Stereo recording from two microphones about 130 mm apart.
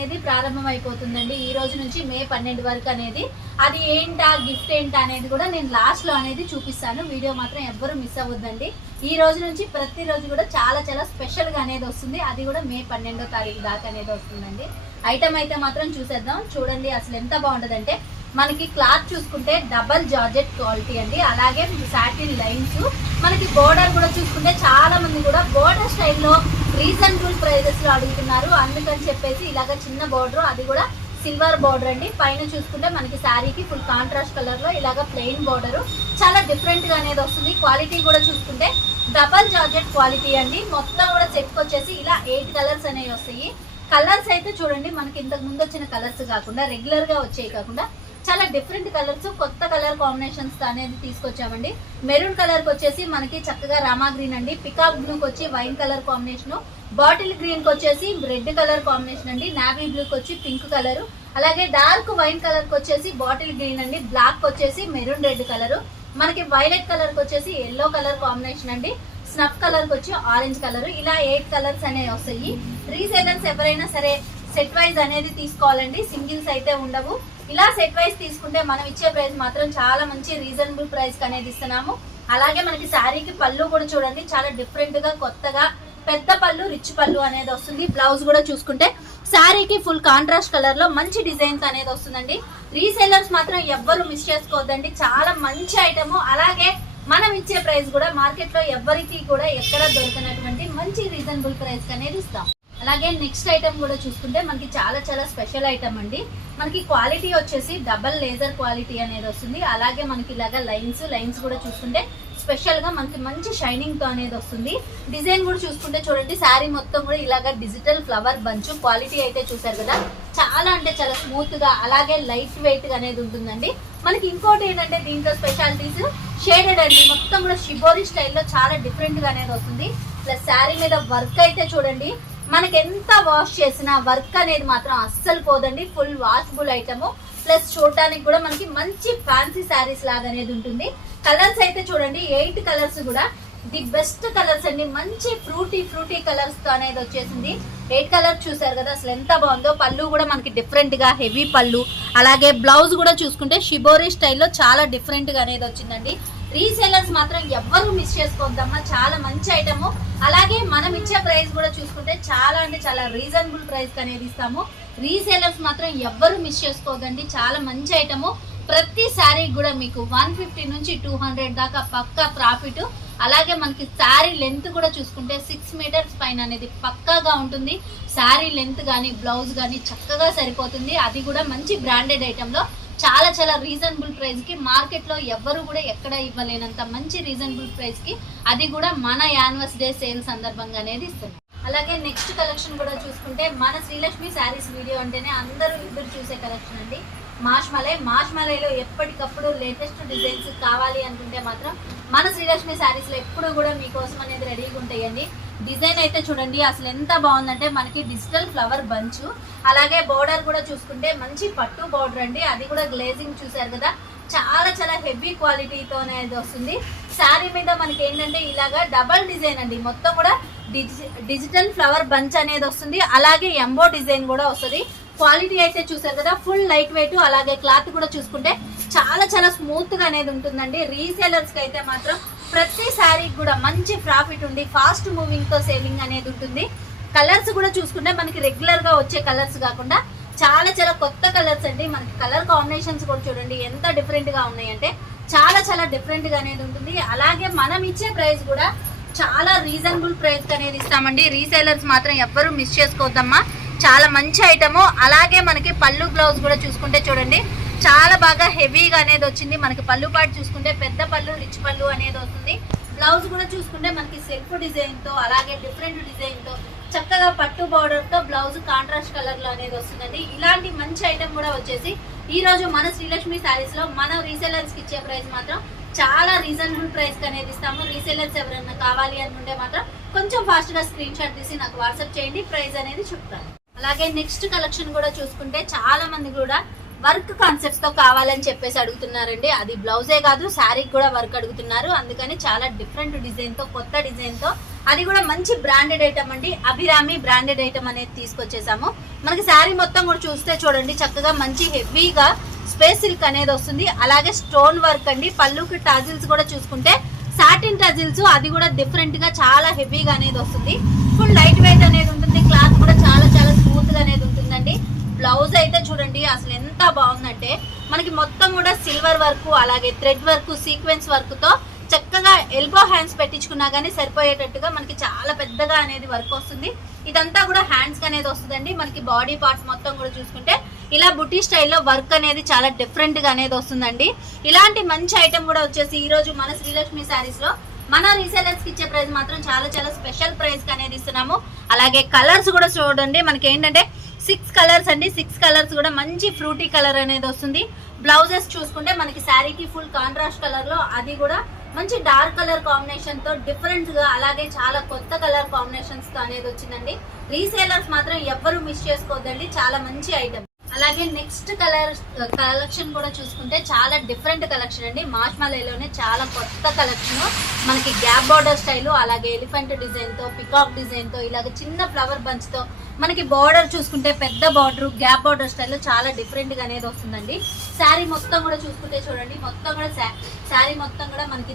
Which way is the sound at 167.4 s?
20° left (ahead or behind).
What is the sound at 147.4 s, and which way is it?
A woman's voice, 20° left (ahead or behind).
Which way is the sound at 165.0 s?
15° left (ahead or behind).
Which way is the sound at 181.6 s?
20° left (ahead or behind).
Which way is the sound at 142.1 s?
20° left (ahead or behind).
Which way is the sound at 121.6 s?
30° left (ahead or behind).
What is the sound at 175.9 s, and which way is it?
A woman's voice, 20° left (ahead or behind).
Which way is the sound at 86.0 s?
25° left (ahead or behind).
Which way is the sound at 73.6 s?
20° left (ahead or behind).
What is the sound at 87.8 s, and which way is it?
A woman's voice, 25° left (ahead or behind).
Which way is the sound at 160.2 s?
30° left (ahead or behind).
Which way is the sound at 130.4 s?
25° left (ahead or behind).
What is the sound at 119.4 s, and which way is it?
A woman's voice, 25° left (ahead or behind).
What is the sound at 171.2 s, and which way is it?
A woman's voice, 20° left (ahead or behind).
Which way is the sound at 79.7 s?
25° left (ahead or behind).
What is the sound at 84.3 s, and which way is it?
A woman's voice, 25° left (ahead or behind).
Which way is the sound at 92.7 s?
25° left (ahead or behind).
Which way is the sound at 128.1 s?
20° left (ahead or behind).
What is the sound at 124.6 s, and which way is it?
A woman's voice, 25° left (ahead or behind).